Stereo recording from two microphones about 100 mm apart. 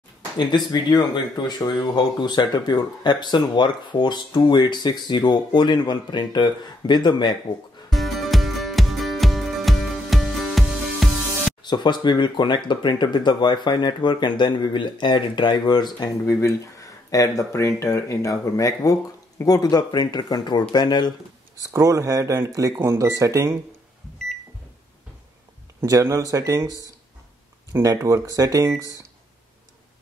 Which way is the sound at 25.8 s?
30° right (ahead or behind).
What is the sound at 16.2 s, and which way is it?
Speech, 30° left (ahead or behind).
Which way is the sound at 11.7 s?
45° left (ahead or behind).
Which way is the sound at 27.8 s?
35° right (ahead or behind).